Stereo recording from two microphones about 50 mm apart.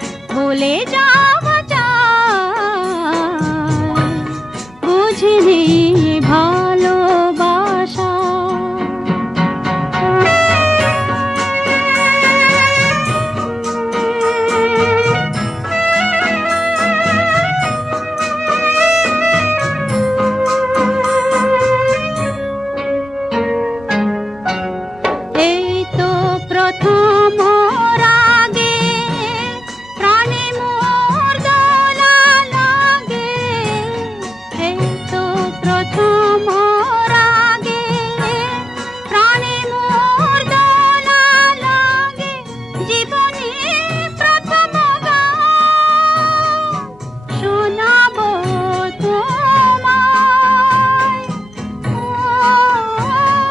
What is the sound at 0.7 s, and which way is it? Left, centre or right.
Music, right.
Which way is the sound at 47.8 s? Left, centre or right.
Right.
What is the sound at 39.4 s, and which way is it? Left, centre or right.
Music of bollywood, centre.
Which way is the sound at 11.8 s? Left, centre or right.
Right.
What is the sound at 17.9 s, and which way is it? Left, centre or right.
Music, centre.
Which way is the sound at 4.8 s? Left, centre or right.
Centre.